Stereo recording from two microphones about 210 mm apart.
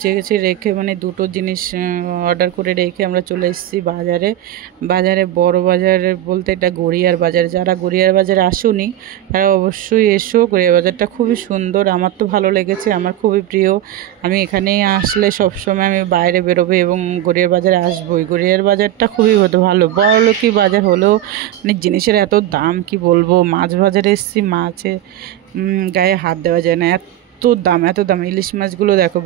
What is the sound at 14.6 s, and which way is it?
Speech, 45° right (ahead or behind).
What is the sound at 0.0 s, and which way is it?
Speech, 45° right (ahead or behind).